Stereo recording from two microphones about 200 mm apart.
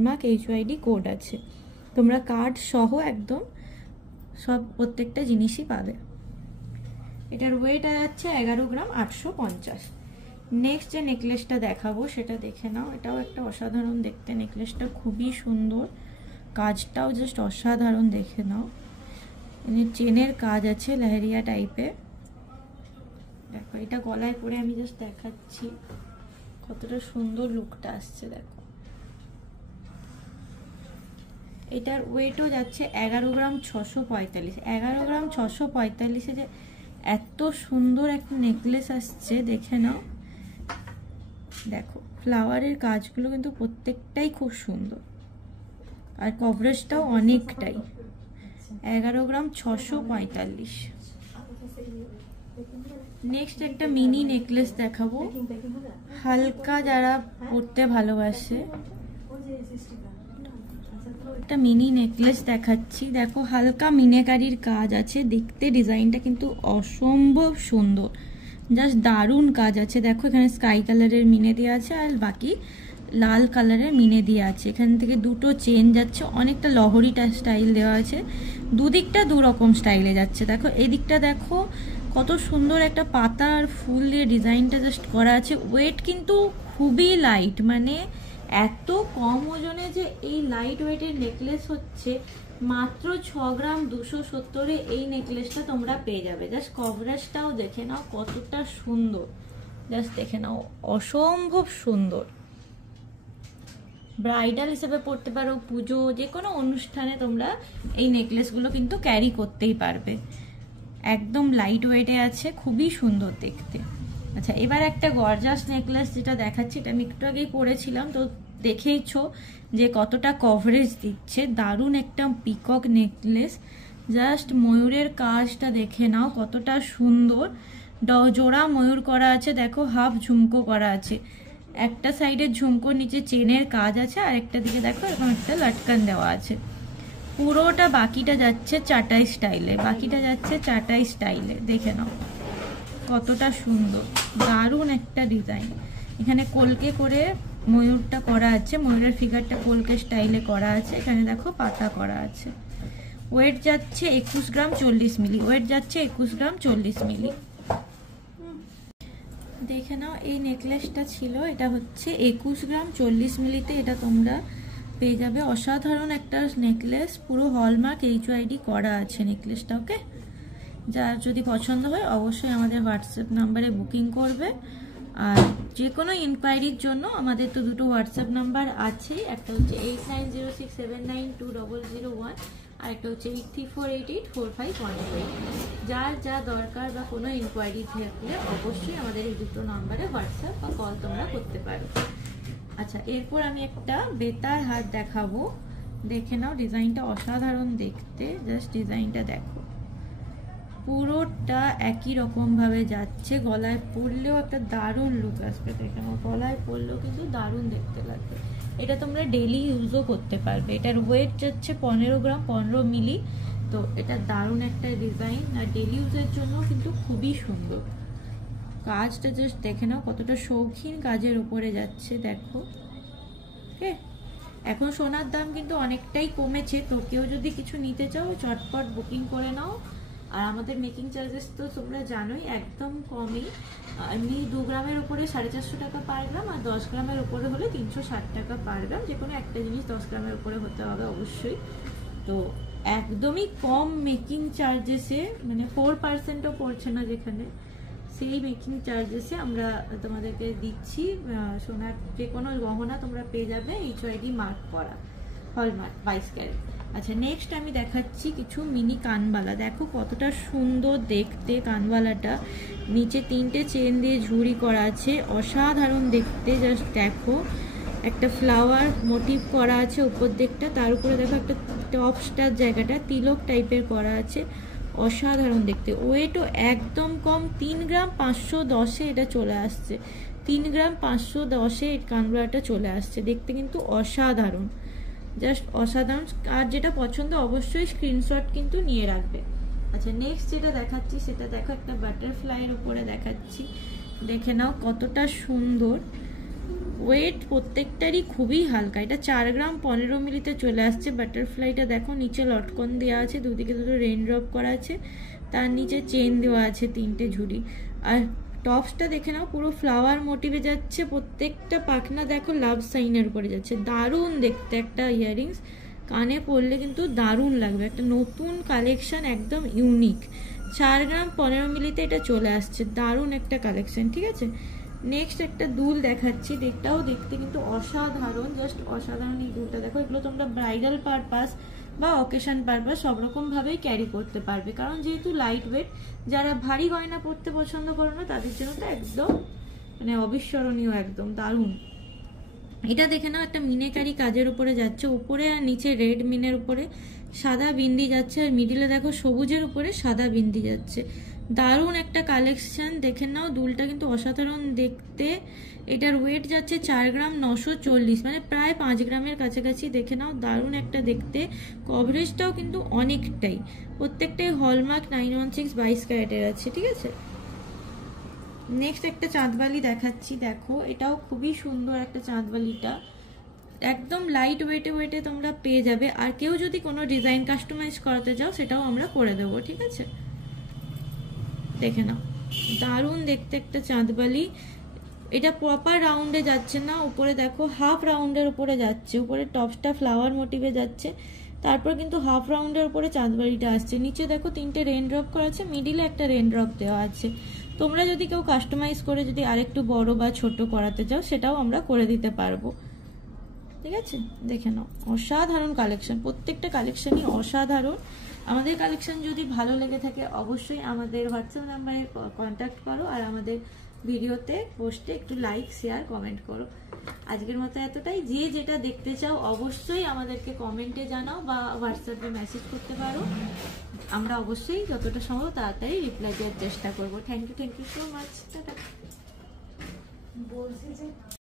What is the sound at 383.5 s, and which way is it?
A woman's voice, 50° right (ahead or behind).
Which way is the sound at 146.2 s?
55° right (ahead or behind).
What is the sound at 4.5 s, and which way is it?
A woman's voice, 70° right (ahead or behind).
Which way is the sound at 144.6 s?
55° right (ahead or behind).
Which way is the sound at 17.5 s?
65° right (ahead or behind).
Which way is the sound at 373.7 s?
50° right (ahead or behind).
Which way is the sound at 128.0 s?
65° right (ahead or behind).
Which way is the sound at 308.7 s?
50° right (ahead or behind).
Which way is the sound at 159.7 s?
60° right (ahead or behind).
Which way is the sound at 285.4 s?
60° right (ahead or behind).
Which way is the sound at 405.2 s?
30° right (ahead or behind).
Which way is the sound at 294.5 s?
55° right (ahead or behind).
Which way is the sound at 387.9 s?
30° right (ahead or behind).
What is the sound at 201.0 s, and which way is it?
A woman's voice, 60° right (ahead or behind).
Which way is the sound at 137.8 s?
60° right (ahead or behind).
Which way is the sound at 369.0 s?
45° right (ahead or behind).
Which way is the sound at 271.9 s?
60° right (ahead or behind).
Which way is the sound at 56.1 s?
65° right (ahead or behind).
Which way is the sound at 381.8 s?
55° right (ahead or behind).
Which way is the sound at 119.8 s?
70° right (ahead or behind).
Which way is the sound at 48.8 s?
65° right (ahead or behind).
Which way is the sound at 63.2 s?
55° right (ahead or behind).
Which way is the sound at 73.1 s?
65° right (ahead or behind).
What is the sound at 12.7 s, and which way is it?
Speech, 45° right (ahead or behind).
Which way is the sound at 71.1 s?
65° right (ahead or behind).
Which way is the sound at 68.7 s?
70° right (ahead or behind).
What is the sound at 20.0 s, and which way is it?
A woman's voice, 65° right (ahead or behind).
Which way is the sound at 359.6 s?
60° right (ahead or behind).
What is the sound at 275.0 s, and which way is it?
Speech, 65° right (ahead or behind).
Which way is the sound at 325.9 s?
45° right (ahead or behind).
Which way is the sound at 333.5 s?
20° right (ahead or behind).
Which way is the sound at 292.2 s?
30° right (ahead or behind).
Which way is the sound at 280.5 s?
70° right (ahead or behind).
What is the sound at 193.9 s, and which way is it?
A woman's voice, 45° right (ahead or behind).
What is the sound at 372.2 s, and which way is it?
A woman's voice, 20° right (ahead or behind).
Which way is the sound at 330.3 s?
35° right (ahead or behind).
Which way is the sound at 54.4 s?
65° right (ahead or behind).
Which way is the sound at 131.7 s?
55° right (ahead or behind).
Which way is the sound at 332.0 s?
50° right (ahead or behind).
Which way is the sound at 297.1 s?
60° right (ahead or behind).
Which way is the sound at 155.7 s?
60° right (ahead or behind).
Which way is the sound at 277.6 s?
70° right (ahead or behind).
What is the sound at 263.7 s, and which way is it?
Speech, 60° right (ahead or behind).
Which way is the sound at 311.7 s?
65° right (ahead or behind).